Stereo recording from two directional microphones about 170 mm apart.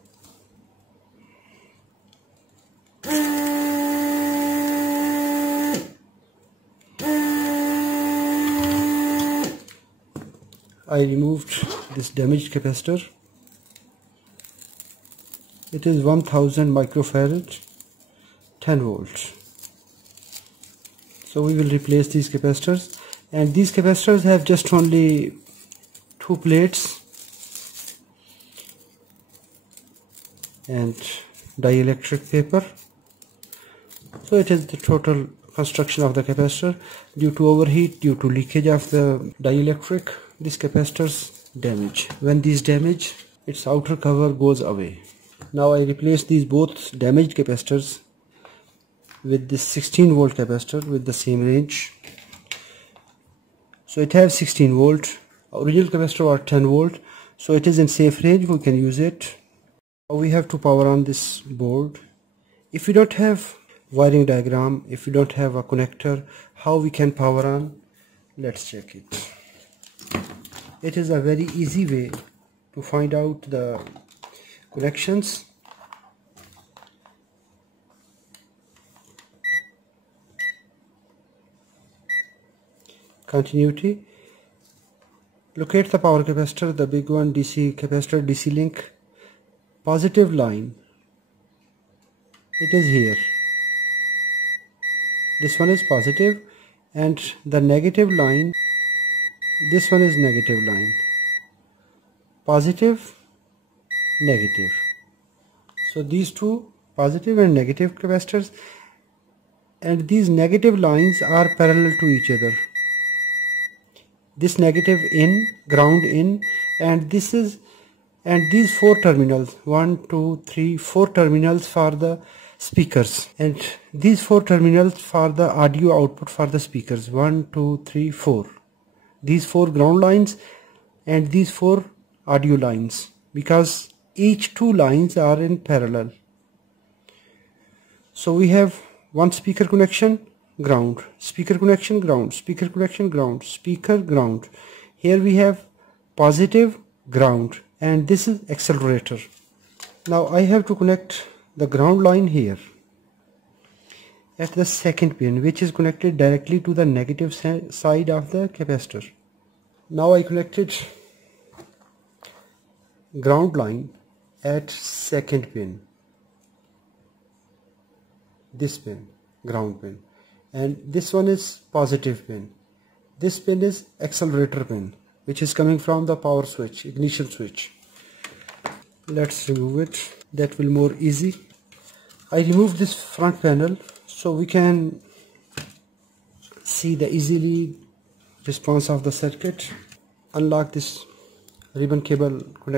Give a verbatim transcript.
I removed this damaged capacitor. It is one thousand microfarad, ten volts. So we will replace these capacitors, and these capacitors have just only two plates and dielectric paper. So it is the total construction of the capacitor. Due to overheat, due to leakage of the dielectric, these capacitors damage. When these damage, its outer cover goes away. Now I replace these both damaged capacitors with this sixteen volt capacitor with the same range. So it has sixteen volt. Original capacitor was ten volt, so it is in safe range, we can use it. Now we have to power on this board. If you don't have wiring diagram, if you don't have a connector, how we can power on? Let's check it. It is a very easy way to find out the connections. Continuity. Locate the power capacitor, the big one, D C capacitor, D C link. Positive line. It is here. This one is positive, and the negative line, this one is negative line. Positive, negative. So these two positive and negative capacitors, and these negative lines are parallel to each other. This negative in, ground in, and this is, and these four terminals, one, two, three, four terminals for the speakers, and these four terminals for the audio output for the speakers, one, two, three, four. These four ground lines and these four audio lines, because each two lines are in parallel. So we have one speaker connection, ground, speaker connection, ground, speaker connection, ground, speaker, ground. Here we have positive, ground, and this is accelerator. Now I have to connect the ground line here at the second pin, which is connected directly to the negative side of the capacitor. Now I connected ground line at second pin, this pin, ground pin, and this one is positive pin. This pin is accelerator pin, which is coming from the power switch, ignition switch. Let's remove it, that will more easy. I removed this front panel so we can see the easily response of the circuit. Unlock this ribbon cable connector.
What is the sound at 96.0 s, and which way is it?
Speech, 35° right (ahead or behind).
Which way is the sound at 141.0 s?
50° right (ahead or behind).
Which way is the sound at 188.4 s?
45° right (ahead or behind).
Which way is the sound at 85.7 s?
40° right (ahead or behind).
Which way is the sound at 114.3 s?
45° right (ahead or behind).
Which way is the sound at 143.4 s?
45° right (ahead or behind).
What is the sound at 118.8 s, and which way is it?
Speech, 35° right (ahead or behind).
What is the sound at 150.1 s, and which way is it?
Speech, 40° right (ahead or behind).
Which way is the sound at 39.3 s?
35° right (ahead or behind).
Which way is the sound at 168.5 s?
25° right (ahead or behind).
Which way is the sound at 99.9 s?
40° right (ahead or behind).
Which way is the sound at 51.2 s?
45° right (ahead or behind).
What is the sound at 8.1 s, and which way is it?
Printer, centre (ahead or behind).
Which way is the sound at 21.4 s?
40° right (ahead or behind).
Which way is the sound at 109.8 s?
50° right (ahead or behind).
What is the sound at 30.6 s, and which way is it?
Speech, 45° right (ahead or behind).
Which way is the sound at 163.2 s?
25° right (ahead or behind).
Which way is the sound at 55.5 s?
35° right (ahead or behind).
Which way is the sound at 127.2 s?
35° right (ahead or behind).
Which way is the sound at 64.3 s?
45° right (ahead or behind).